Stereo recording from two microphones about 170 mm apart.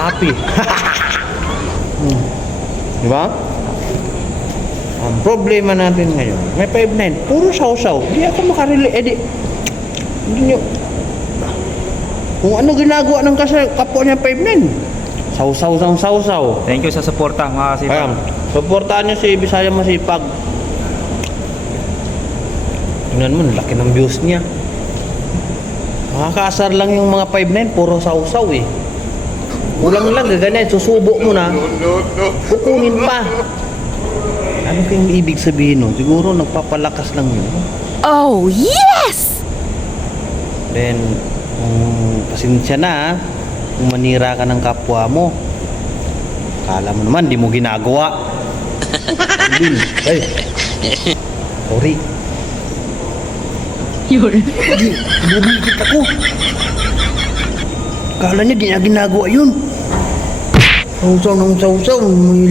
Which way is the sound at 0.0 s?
Centre (ahead or behind).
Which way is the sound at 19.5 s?
20° right (ahead or behind).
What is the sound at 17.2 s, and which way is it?
A man's voice, 5° right (ahead or behind).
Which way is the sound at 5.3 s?
Centre (ahead or behind).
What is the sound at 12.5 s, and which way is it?
A man's voice, 10° left (ahead or behind).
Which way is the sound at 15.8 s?
20° right (ahead or behind).